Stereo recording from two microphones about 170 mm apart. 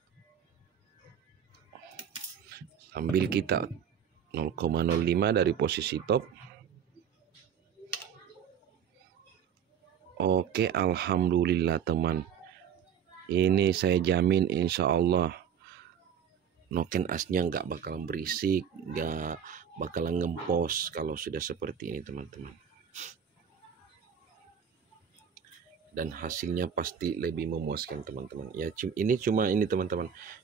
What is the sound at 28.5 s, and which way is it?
Speech, 55° right (ahead or behind).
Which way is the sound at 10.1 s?
70° right (ahead or behind).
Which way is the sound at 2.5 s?
65° right (ahead or behind).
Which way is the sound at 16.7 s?
55° right (ahead or behind).